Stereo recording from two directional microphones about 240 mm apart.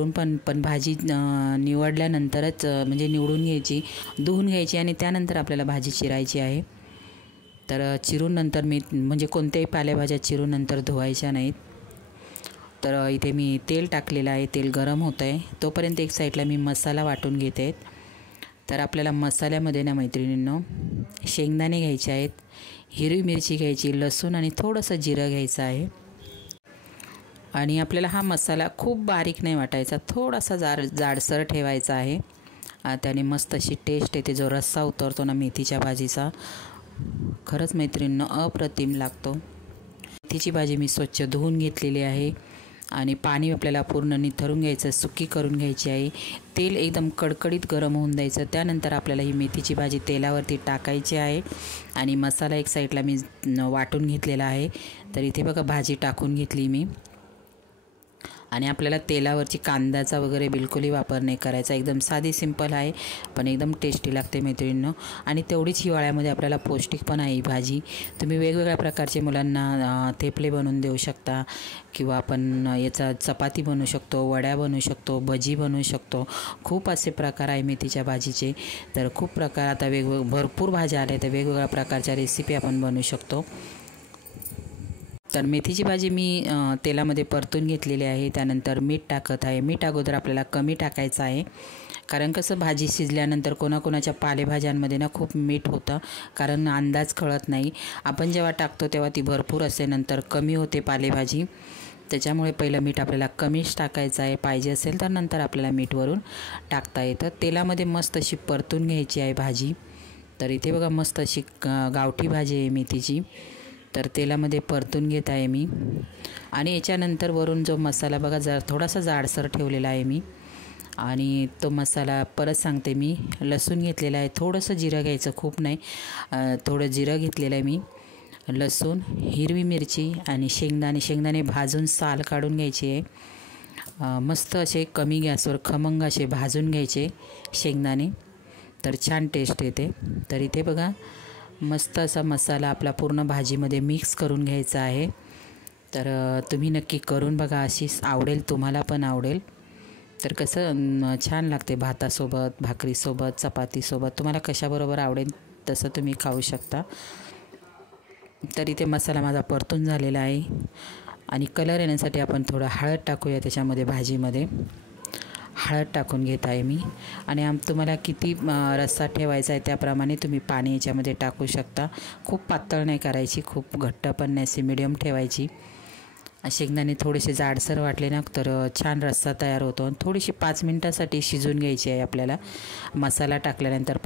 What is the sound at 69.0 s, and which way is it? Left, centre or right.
Speech, left.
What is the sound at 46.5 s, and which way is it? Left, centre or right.
Speech, left.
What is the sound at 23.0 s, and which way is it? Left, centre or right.
Speech, left.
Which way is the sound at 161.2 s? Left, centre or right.
Left.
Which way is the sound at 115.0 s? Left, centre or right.
Left.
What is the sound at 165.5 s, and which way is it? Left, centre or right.
Speech, left.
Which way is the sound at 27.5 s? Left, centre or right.
Left.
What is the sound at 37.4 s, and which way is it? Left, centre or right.
Speech, left.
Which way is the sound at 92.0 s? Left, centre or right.
Left.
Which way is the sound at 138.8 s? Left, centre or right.
Left.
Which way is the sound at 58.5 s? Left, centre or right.
Left.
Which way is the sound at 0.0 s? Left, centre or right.
Left.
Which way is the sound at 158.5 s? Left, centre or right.
Left.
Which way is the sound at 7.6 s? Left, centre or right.
Left.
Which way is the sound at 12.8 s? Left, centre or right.
Left.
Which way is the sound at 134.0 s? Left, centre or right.
Left.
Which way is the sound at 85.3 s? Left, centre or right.
Left.